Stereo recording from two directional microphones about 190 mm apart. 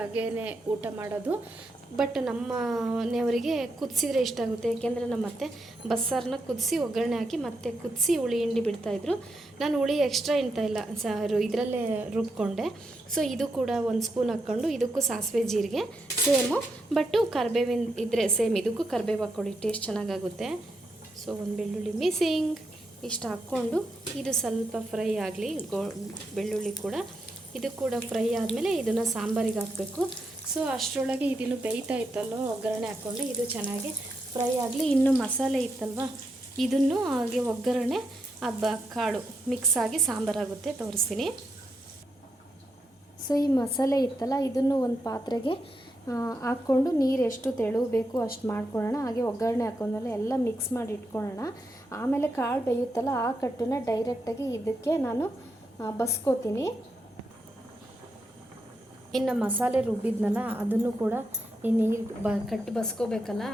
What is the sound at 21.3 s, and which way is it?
Speech, centre (ahead or behind).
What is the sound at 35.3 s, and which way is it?
Speech, 5° right (ahead or behind).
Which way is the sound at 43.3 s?
20° left (ahead or behind).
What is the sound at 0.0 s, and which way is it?
A woman's voice, 10° right (ahead or behind).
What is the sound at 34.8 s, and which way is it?
Speech, 5° left (ahead or behind).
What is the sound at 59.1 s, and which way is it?
A woman's voice, centre (ahead or behind).